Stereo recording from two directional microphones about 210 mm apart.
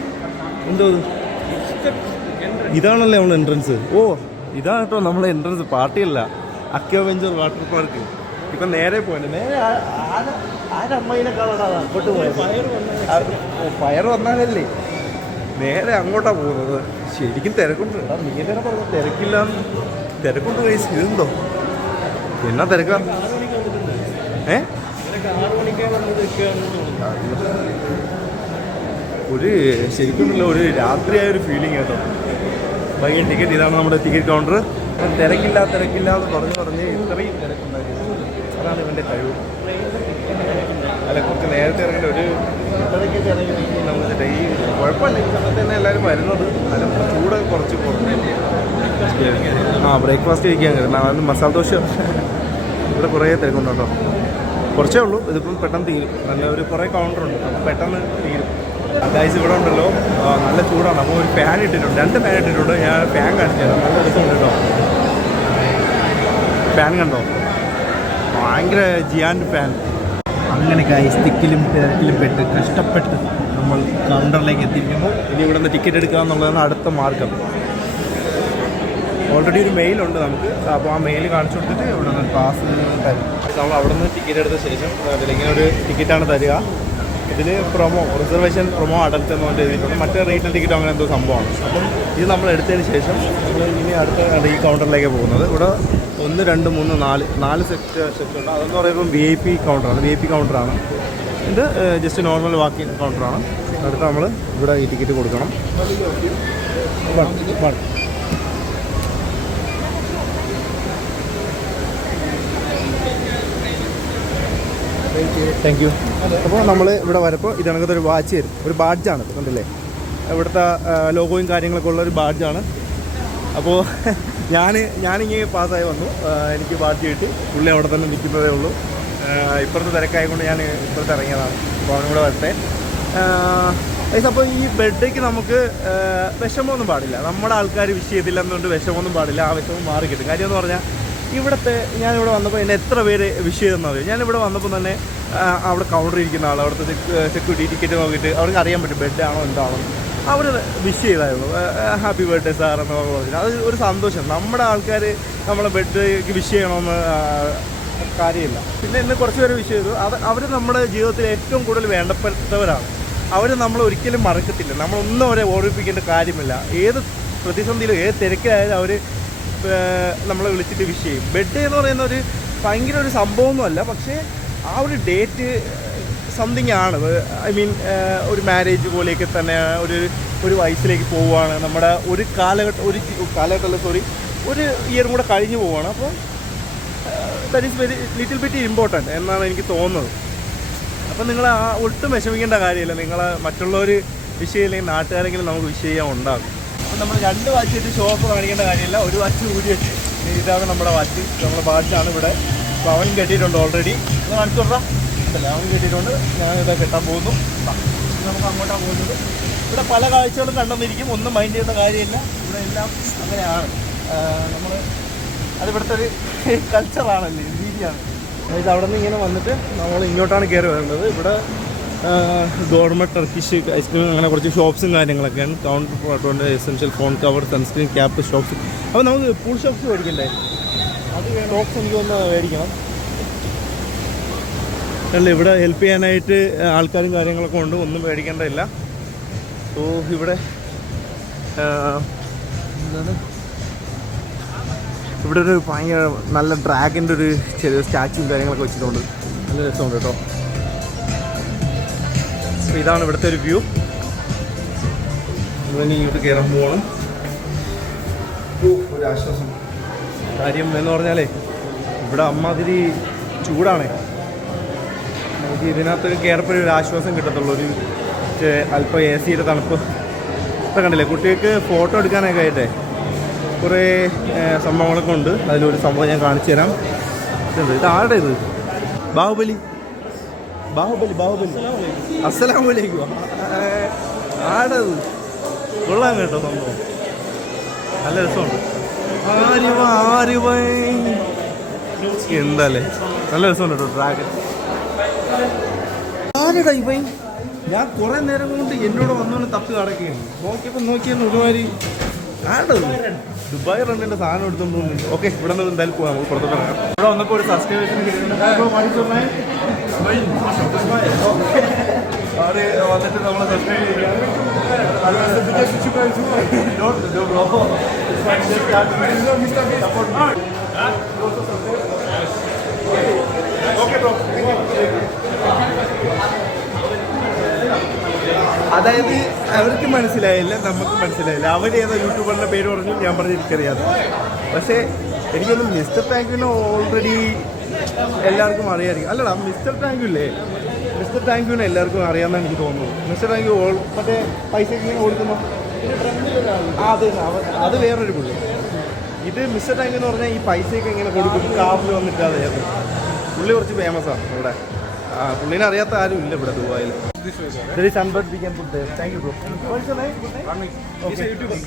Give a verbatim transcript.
എന്തോ ഇതാണല്ലേ നമ്മൾ എൻട്രൻസ്? ഓ ഇതാണ് കേട്ടോ നമ്മളെ എൻട്രൻസ്. പാർട്ടിയല്ല, അക്വാവെഞ്ചർ water park. ഇപ്പം നേരെ പോയത് നേരെ ആരമ്മയിനെക്കാളാണ് അങ്ങോട്ട് പോയത്. ഫയർ വന്നാലല്ലേ നേരെ അങ്ങോട്ടാണ് പോകുന്നത്. ശരിക്കും തിരക്കുണ്ട്. എടാ നീ തന്നെ പറഞ്ഞ തിരക്കില്ല, തിരക്കുണ്ട് കൈസ്. ഇതുണ്ടോ എന്നാ തിരക്കാ? ഏ ഒരു ശരിക്കുണ്ടല്ലോ ഒരു രാത്രിയായൊരു ഫീലിംഗ് കേട്ടോ. ഭയങ്കര ടിക്കറ്റ്. ഇതാണ് നമ്മുടെ ടിക്കറ്റ് കൗണ്ടർ. തിരക്കില്ല തിരക്കില്ല എന്ന് പറഞ്ഞ് പറഞ്ഞ് ഇത്രയും തിരക്കുണ്ടായിരുന്നു. അതാണ് ഇവൻ്റെ കഴിവ്. അല്ല കുറച്ച് നേരത്തെ ഇറങ്ങേണ്ട ഒരു എട്ടരയ്ക്കൊക്കെ ഇറങ്ങി നമുക്ക് ഈ കുഴപ്പമില്ല. ഈ സമയത്ത് തന്നെ എല്ലാവരും വരുന്നത്. എന്നാലും ചൂട് കുറച്ച് കുറഞ്ഞില്ലേ. ആ ബ്രേക്ക്ഫാസ്റ്റ് കഴിക്കാൻ കാരണം അത് മസാല ദോശ. ഇവിടെ കുറേ തിരക്കുണ്ട് കേട്ടോ. കുറച്ചേ ഉള്ളൂ. ഇതിപ്പം പെട്ടെന്ന് തീരും. നല്ല ഒരു കുറേ കൗണ്ടറുണ്ട്. അപ്പം പെട്ടെന്ന് തീരും. ഗൈസ് ഇവിടെ ഉണ്ടല്ലോ നല്ല ചൂടാണ്. അപ്പോൾ ഒരു ഫാൻ ഇട്ടിട്ടുണ്ട്. രണ്ട് ഫാൻ ഇട്ടിട്ടുണ്ട്. ഞാൻ ഫാൻ കാണിച്ചു തരാം. നല്ല രസമുണ്ട് കേട്ടോ. ഫാൻ കണ്ടോ? ഭയങ്കര ജിയാൻഡ് ഫാൻ. അങ്ങനെ ഗൈസ് തിക്കിലും തിരക്കിലും പെട്ട് കഷ്ടപ്പെട്ട് നമ്മൾ കൗണ്ടറിലേക്ക് എത്തിയിരിക്കുമ്പോൾ ഇനി ഇവിടെ നിന്ന് ടിക്കറ്റ് എടുക്കുക എന്നുള്ളതാണ് അടുത്ത മാർഗം. ഓൾറെഡി ഒരു മെയിലുണ്ട് നമുക്ക്. അപ്പോൾ ആ മെയിൽ കാണിച്ചു കൊടുത്തിട്ട് ഇവിടെ നിന്ന് പാസ് തരും. നമ്മൾ അവിടെ നിന്ന് ടിക്കറ്റ് എടുത്ത ശേഷം അതിലിങ്ങനെ ഒരു ടിക്കറ്റാണ് തരിക. ഇതിൽ പ്രൊമോ റിസർവേഷൻ പ്രൊമോ അഡൽട്ട് എന്ന് പറഞ്ഞിട്ട് എഴുതിയിട്ടുണ്ട്. മറ്റേ റീറ്റെയിൽ ടിക്കറ്റ് അങ്ങനെ എന്തോ സംഭവമാണ്. അപ്പം ഇത് നമ്മൾ എടുത്തതിന് ശേഷം നമ്മൾ ഇനി അടുത്ത ഈ കൗണ്ടറിലേക്ക് പോകുന്നത്. ഇവിടെ ഒന്ന് രണ്ട് മൂന്ന് നാല് നാല് സെറ്റ് സെറ്റ് ഉണ്ട്. അതെന്ന് പറയുമ്പം V I P കൗണ്ടറാണ്. V I P കൗണ്ടറാണ്. ഇത് ജസ്റ്റ് നോർമൽ വാക്കിംഗ് കൗണ്ടറാണ്. അടുത്ത് നമ്മൾ ഇവിടെ ഈ ടിക്കറ്റ് കൊടുക്കണം. One one thank you. അപ്പോൾ നമ്മൾ ഇവിടെ വരുമ്പോൾ ഇതിനകത്ത് ഒരു വാച്ച് തരും. ഒരു ബാഡ്ജാണ് കണ്ടില്ലേ? ഇവിടുത്തെ ലോഗോയും കാര്യങ്ങളൊക്കെ ഉള്ള ഒരു ബാഡ്ജാണ്. അപ്പോൾ ഞാൻ ഞാനിങ്ങനെ പാസ്സായി വന്നു. എനിക്ക് ബാഡ്ജ് കിട്ടി. പുള്ളി അവിടെ തന്നെ നിൽക്കുന്നതേ ഉള്ളൂ. ഇപ്പുറത്ത് തിരക്കായതുകൊണ്ട് ഞാൻ ഇപ്പുറത്ത് ഇറങ്ങിയതാണ്. അപ്പോൾ അവനും കൂടെ വരട്ടെ. അപ്പോൾ ഈ ബർത്ത്ഡേക്ക് നമുക്ക് വിഷമമൊന്നും പാടില്ല. നമ്മുടെ ആൾക്കാർ വിഷ് ചെയ്തില്ലെന്നുകൊണ്ട് വിഷമമൊന്നും പാടില്ല. ആ വിഷമം മാറി കിട്ടും. കാര്യം എന്ന് പറഞ്ഞാൽ ഇവിടുത്തെ ഞാനിവിടെ വന്നപ്പോൾ എന്നെ എത്ര പേര് വിഷ് ചെയ്തെന്ന് അറിയാം. ഞാനിവിടെ വന്നപ്പോൾ തന്നെ അവിടെ കൗണ്ടർ ഇരിക്കുന്ന ആൾ അവിടുത്തെ സെക്യൂരിറ്റി ടിക്കറ്റ് നോക്കിയിട്ട് അവർക്ക് അറിയാൻ പറ്റും ബർത്ത്ഡേ ആണോ എന്താണോ. അവർ വിഷ് ചെയ്തായിരുന്നു. ഹാപ്പി ബർത്ത്ഡേ സാർ എന്നൊക്കെ പറഞ്ഞിട്ട് അത് ഒരു സന്തോഷം. നമ്മുടെ ആൾക്കാർ നമ്മളെ ബർത്ത്ഡേക്ക് വിഷ് ചെയ്യണമെന്ന് കാര്യമില്ല. പിന്നെ ഇന്ന് കുറച്ച് പേര് വിഷ് ചെയ്തു. അത് അവർ നമ്മുടെ ജീവിതത്തിൽ ഏറ്റവും കൂടുതൽ വേണ്ടപ്പെട്ടവരാണ്. അവർ നമ്മൾ ഒരിക്കലും മറക്കത്തില്ല. നമ്മളൊന്നും അവരെ ഓർമ്മിപ്പിക്കേണ്ട കാര്യമില്ല. ഏത് പ്രതിസന്ധിയിലും ഏത് തിരക്കിലായാലും അവർ നമ്മളെ വിളിച്ചിട്ട് വിഷ് ചെയ്യും. ബർത്ത്ഡേ എന്ന് പറയുന്ന ഒരു ഭയങ്കര ഒരു സംഭവമൊന്നുമല്ല. പക്ഷേ ആ ഒരു ഡേറ്റ് സംതിങ് ആണ്. ഐ മീൻ ഒരു മാരേജ് പോലെയൊക്കെ തന്നെ ഒരു ഒരു വയസ്സിലേക്ക് പോവുകയാണ്. നമ്മുടെ ഒരു കാലഘട്ടം ഒരു കാലഘട്ടമല്ല സോറി ഒരു ഇയറും കൂടെ കഴിഞ്ഞ് പോവുകയാണ്. അപ്പോൾ that is very little bit important എന്നാണ് എനിക്ക് തോന്നുന്നത്. അപ്പം നിങ്ങൾ ആ ഒട്ടും വിഷമിക്കേണ്ട കാര്യമില്ല. നിങ്ങൾ മറ്റുള്ളവർ വിഷയം ഇല്ലെങ്കിൽ നാട്ടുകാരെങ്കിലും നമുക്ക് വിഷയം ഉണ്ടാകും. അപ്പം നമ്മൾ രണ്ട് വാച്ച് വെച്ച് ഷോപ്പ് കാണിക്കേണ്ട കാര്യമില്ല. ഒരു വാച്ച് ഊരി വെച്ച് ഇതാണ് നമ്മുടെ വാച്ച്. നമ്മുടെ വാച്ചാണ് ഇവിടെ. അപ്പോൾ അവനും കെട്ടിയിട്ടുണ്ട് ഓൾറെഡി. ഇത് കാണിച്ചു കൊടുക്കാം അല്ല, അവനും കെട്ടിയിട്ടുണ്ട്. ഞാനിത് കെട്ടാൻ പോകുന്നു. നമുക്ക് അങ്ങോട്ടാണ് പോകുന്നത്. ഇവിടെ പല കാഴ്ചകളും കണ്ടെന്നിരിക്കും. ഒന്നും മൈൻഡ് ചെയ്യുന്ന കാര്യമില്ല. ഇവിടെ എല്ലാം അങ്ങനെയാണ്. നമ്മൾ അതിവിടുത്തെ ഒരു കൾച്ചറാണല്ലേ, രീതിയാണ്. അതായത് അവിടെ നിന്ന് ഇങ്ങനെ വന്നിട്ട് നമ്മൾ ഇങ്ങോട്ടാണ് കയറി വരേണ്ടത്. ഇവിടെ ഗവൺമെൻറ് ടർക്കിഷ് ഐസ്ക്രീം അങ്ങനെ കുറച്ച് ഷോപ്സും കാര്യങ്ങളൊക്കെയാണ്. Counter പ്രോട്ടുണ്ട്, essential phone cover, sunscreen, cap shops. അപ്പോൾ നമുക്ക് പൂൾ ഷോപ്സ് മേടിക്കണ്ടേ? അത് ഷോപ്സ് എനിക്കൊന്ന് മേടിക്കണം. അല്ല, ഇവിടെ ഹെൽപ്പ് ചെയ്യാനായിട്ട് ആൾക്കാരും കാര്യങ്ങളൊക്കെ ഉണ്ട്. ഒന്നും മേടിക്കേണ്ടതില്ല. സോ ഇവിടെ എന്താണ് ഇവിടെ ഒരു ഭയങ്കര നല്ല ഡ്രാഗൻ്റെ ഒരു ചെറിയ സ്റ്റാച്ചുവും കാര്യങ്ങളൊക്കെ വെച്ചിട്ടുണ്ട്. നല്ല രസമുണ്ട് കേട്ടോ. അപ്പോൾ ഇതാണ് ഇവിടുത്തെ ഒരു വ്യൂ. ഇവിടെ ഇങ്ങോട്ട് കയറാൻ പോകണം. ഒരു ആശ്വാസം. കാര്യം എന്ന് പറഞ്ഞാലേ ഇവിടെ അമ്മാതിരി ചൂടാണേ. നമുക്ക് ഇതിനകത്തൊരു കയറപ്പോഴും ഒരു ആശ്വാസം കിട്ടത്തുള്ളൂ. ഒരു അല്പം എ സിയുടെ തണുപ്പ്. ഇപ്പം കണ്ടില്ലേ, കുട്ടികൾക്ക് ഫോട്ടോ എടുക്കാനൊക്കെ ആയിട്ടേ കുറേ സംഭവങ്ങളൊക്കെ ഉണ്ട്. അതിലൊരു സംഭവം ഞാൻ കാണിച്ചു തരാം. ഇതുണ്ട്. ഇത് ആരുടെ ഇത്? ബാഹുബലി ബാഹുബലി ബാഹുബലി അസ്സലാമലൈക്കും. ആരുടെ ഇത്? കൊള്ളാൻ കേട്ടോ സംഭവം. നല്ല രസമുണ്ട്. ആരിവ ആരിവ എന്താല്ലേ, നല്ല രസമുണ്ട് കേട്ടോ ഡ്രാഗൺ. ആരടാ ഇവ? ഞാൻ കുറേ നേരം കൊണ്ട് എന്നോട് വന്നോണ്ട് തപ്പി നടക്കുകയാണ്. നോക്കിയപ്പോൾ നോക്കിയെന്ന് ഒരുമാതിരി ആണ്ടത് ദുബായ് റണ്ണിൻ്റെ സാധനം എടുത്തോണ്ട് പോകുന്നുണ്ട്. ഓക്കെ, ഇവിടെ നിന്ന് എന്തായാലും പോകാം. നമുക്ക് പുറത്തോട്ട് ഇറങ്ങാം. ഇവിടെ വന്നപ്പോൾ ഒരു സബ്സ്ക്രൈബേഴ്സിന് അത് വന്നിട്ട് നമ്മളെ സബ്സ്ക്രൈബ് ചെയ്യുകയാണ്. അതായത് അവർക്ക് മനസ്സിലായില്ല, നമുക്ക് മനസ്സിലായില്ല. അവരേതോ യൂട്യൂബറിൻ്റെ പേര് പറഞ്ഞു, ഞാൻ പറഞ്ഞ് എനിക്കറിയാതെ. പക്ഷേ എനിക്കൊന്നും മിസ്റ്റർ ടാങ്കിനെ ഓൾറെഡി എല്ലാവർക്കും അറിയാമായിരിക്കും. അല്ലടാ, മിസ്റ്റർ ടാങ്കു ഇല്ലേ, മിസ്റ്റർ ടാങ്കുവിനെ എല്ലാവർക്കും അറിയാമെന്നാണ് എനിക്ക് തോന്നുന്നത്. മിസ്റ്റർ ടാങ്കു ഓൾ മറ്റേ പൈസ ഇങ്ങനെ കൊടുക്കുന്നു. അത് അത് വേറൊരു പുള്ളി. ഇത് മിസ്റ്റർ ടാങ്ക് എന്ന് പറഞ്ഞാൽ ഈ പൈസയൊക്കെ ഇങ്ങനെ കൊടുക്കും, കാറിൽ വന്നിട്ട്. അതെ, പുള്ളി കുറച്ച് ഫേമസാണ് ഇവിടെ. ആ പുള്ളിനെ അറിയാത്ത ആരും ഇല്ല ഇവിടെ ദുബായിൽ. There is sunbird we can put there. Thank you, bro. What's your name? Okay.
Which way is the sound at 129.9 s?
Centre (ahead or behind).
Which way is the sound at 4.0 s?
25° left (ahead or behind).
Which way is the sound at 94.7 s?
40° right (ahead or behind).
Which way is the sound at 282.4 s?
20° left (ahead or behind).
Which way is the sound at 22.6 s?
5° right (ahead or behind).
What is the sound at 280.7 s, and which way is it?
Speech, 20° left (ahead or behind).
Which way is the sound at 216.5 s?
5° right (ahead or behind).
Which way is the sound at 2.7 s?
40° left (ahead or behind).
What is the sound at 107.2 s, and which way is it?
Speech, 30° right (ahead or behind).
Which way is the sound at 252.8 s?
Centre (ahead or behind).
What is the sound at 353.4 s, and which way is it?
Speech, 5° right (ahead or behind).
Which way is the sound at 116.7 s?
15° right (ahead or behind).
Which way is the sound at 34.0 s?
5° left (ahead or behind).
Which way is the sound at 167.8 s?
Centre (ahead or behind).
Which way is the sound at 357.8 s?
10° right (ahead or behind).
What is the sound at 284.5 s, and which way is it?
Speech, centre (ahead or behind).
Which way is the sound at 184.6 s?
5° left (ahead or behind).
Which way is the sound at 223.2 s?
25° left (ahead or behind).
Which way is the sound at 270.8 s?
5° right (ahead or behind).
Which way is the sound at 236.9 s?
25° left (ahead or behind).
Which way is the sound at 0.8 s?
55° left (ahead or behind).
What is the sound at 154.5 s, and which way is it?
Speech, centre (ahead or behind).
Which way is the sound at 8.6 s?
10° left (ahead or behind).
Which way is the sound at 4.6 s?
10° left (ahead or behind).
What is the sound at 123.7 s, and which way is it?
Speech, 5° right (ahead or behind).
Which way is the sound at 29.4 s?
5° left (ahead or behind).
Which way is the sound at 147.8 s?
Centre (ahead or behind).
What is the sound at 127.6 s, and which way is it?
Speech, 45° right (ahead or behind).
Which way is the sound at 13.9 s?
5° right (ahead or behind).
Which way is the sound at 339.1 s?
5° left (ahead or behind).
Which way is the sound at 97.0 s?
5° right (ahead or behind).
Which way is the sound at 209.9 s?
30° right (ahead or behind).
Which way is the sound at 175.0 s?
Centre (ahead or behind).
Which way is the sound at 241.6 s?
10° right (ahead or behind).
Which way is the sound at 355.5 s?
5° right (ahead or behind).